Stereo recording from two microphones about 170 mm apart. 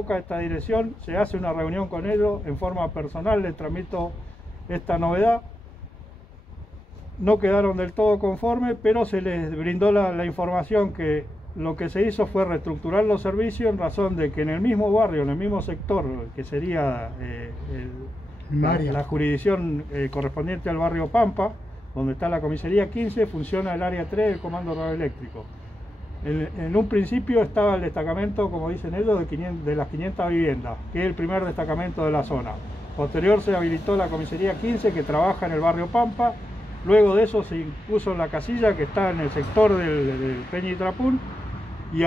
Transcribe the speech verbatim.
Esta dirección, se hace una reunión con ellos en forma personal, les tramito esta novedad. No quedaron del todo conformes, pero se les brindó la, la información que lo que se hizo fue reestructurar los servicios en razón de que en el mismo barrio, en el mismo sector, que sería eh, el, la, la jurisdicción eh, correspondiente al barrio Pampa, donde está la comisaría quince, funciona el área tres del comando radioeléctrico. En, en un principio estaba el destacamento, como dicen ellos, de, quinientas, de las quinientas viviendas, que es el primer destacamento de la zona. Posterior se habilitó la comisaría quince, que trabaja en el barrio Pampa. Luego de eso se impuso la casilla, que está en el sector del, del Peña y Trapún,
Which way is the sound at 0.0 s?
10° left (ahead or behind).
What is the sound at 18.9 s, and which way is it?
Speech, 10° left (ahead or behind).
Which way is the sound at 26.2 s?
10° left (ahead or behind).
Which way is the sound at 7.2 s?
10° left (ahead or behind).